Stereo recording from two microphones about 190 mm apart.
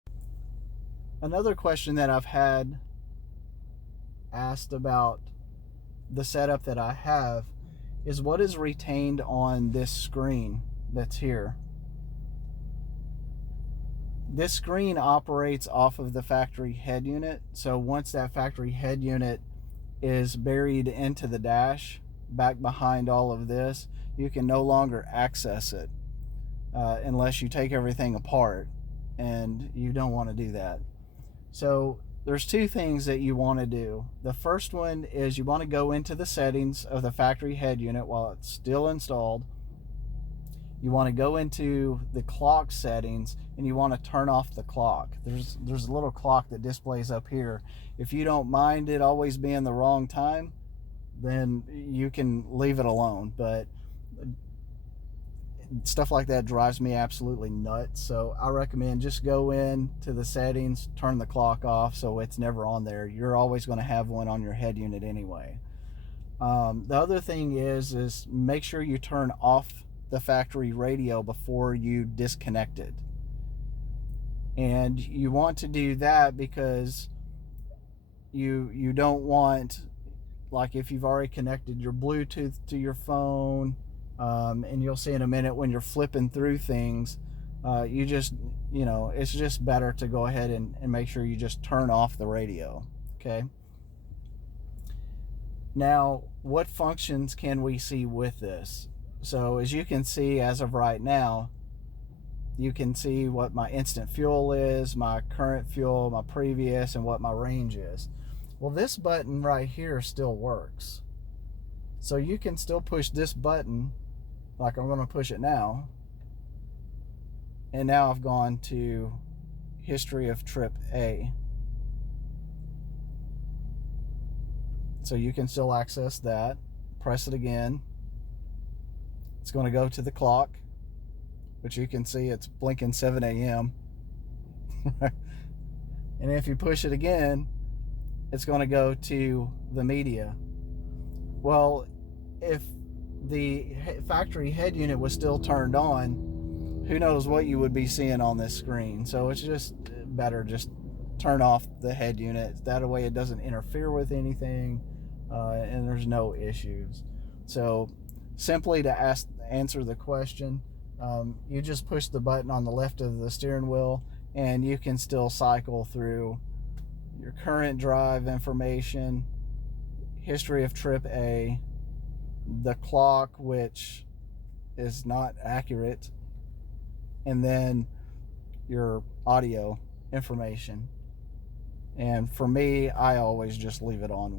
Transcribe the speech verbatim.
Another question that I've had asked about the setup that I have is what is retained on this screen that's here. This screen operates off of the factory head unit, so once that factory head unit is buried into the dash back behind all of this, you can no longer access it uh, unless you take everything apart, and you don't want to do that. So there's two things that you want to do. The first one is you want to go into the settings of the factory head unit while it's still installed. You want to go into the clock settings and you want to turn off the clock. There's there's a little clock that displays up here. If you don't mind it always being the wrong time, then you can leave it alone. But stuff like that drives me absolutely nuts. So I recommend just go in to the settings, turn the clock off so it's never on there. You're always going to have one on your head unit anyway. Um, the other thing is, is make sure you turn off the factory radio before you disconnect it. And you want to do that because you you don't want, like if you've already connected your Bluetooth to your phone, um, and you'll see in a minute when you're flipping through things, uh, you just, you know, it's just better to go ahead and, and make sure you just turn off the radio, okay? Now, what functions can we see with this? So as you can see, as of right now, you can see what my instant fuel is, my current fuel, my previous, and what my range is. Well, this button right here still works. So you can still push this button, like I'm going to push it now. And now I've gone to history of trip A. So you can still access that. Press it again. It's going to go to the clock, which you can see it's blinking seven A M And if you push it again, it's going to go to the media. Well, if the factory head unit was still turned on, who knows what you would be seeing on this screen. So it's just better just turn off the head unit. That way it doesn't interfere with anything, uh, and there's no issues. So simply to ask, answer the question, um, you just push the button on the left of the steering wheel and you can still cycle through your current drive information, history of trip A, the clock, which is not accurate, and then your audio information. And for me, I always just leave it on.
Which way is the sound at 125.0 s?
50° left (ahead or behind).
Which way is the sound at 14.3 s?
40° left (ahead or behind).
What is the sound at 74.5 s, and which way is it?
Speech, 45° left (ahead or behind).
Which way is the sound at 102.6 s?
45° left (ahead or behind).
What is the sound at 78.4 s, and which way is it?
Speech, 45° left (ahead or behind).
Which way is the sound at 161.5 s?
50° left (ahead or behind).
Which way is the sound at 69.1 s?
40° left (ahead or behind).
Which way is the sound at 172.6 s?
50° left (ahead or behind).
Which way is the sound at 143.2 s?
50° left (ahead or behind).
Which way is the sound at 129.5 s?
50° left (ahead or behind).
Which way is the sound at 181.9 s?
55° left (ahead or behind).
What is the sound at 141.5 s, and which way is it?
Speech, 50° left (ahead or behind).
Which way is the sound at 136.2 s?
50° left (ahead or behind).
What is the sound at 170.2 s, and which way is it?
Speech, 50° left (ahead or behind).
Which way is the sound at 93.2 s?
40° left (ahead or behind).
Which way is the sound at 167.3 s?
50° left (ahead or behind).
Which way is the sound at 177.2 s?
50° left (ahead or behind).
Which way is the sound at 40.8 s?
40° left (ahead or behind).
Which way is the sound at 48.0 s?
45° left (ahead or behind).